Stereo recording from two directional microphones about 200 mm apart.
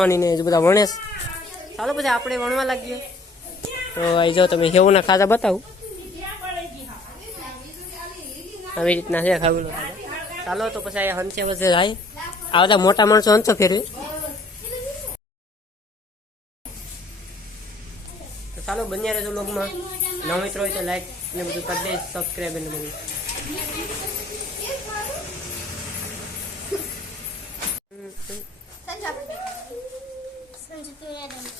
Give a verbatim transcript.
ને જો બધા વણેશ. ચાલો પછી આપણે વણવા લાગીએ. તો અહીં જો તમે હેવના ખાધા બતાવું. આવી રીતના છે ખાવું ખાધા. ચાલો તો પછી અહીંયા હંસે વસે જાય. આ બધા મોટા માણસો હંસો ફેરવે. તો ચાલો બન્યા રહેજો લોગમાં. નવા મિત્રો હોય તો લાઈક ને બધું કરી દે, સબસ્ક્રાઈબ ને બધું. સંજય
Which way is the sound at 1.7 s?
Centre (ahead or behind).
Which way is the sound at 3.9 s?
20° left (ahead or behind).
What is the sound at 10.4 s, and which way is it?
A woman's voice, centre (ahead or behind).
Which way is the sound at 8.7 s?
5° left (ahead or behind).